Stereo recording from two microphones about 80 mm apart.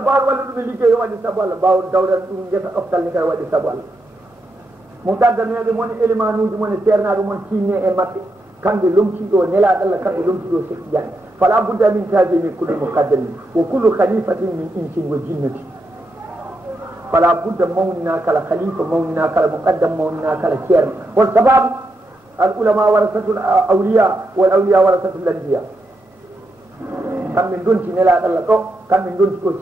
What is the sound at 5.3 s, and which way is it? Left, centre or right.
A man's voice, right.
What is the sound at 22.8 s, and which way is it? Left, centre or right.
A man's voice, right.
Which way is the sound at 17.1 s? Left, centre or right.
Right.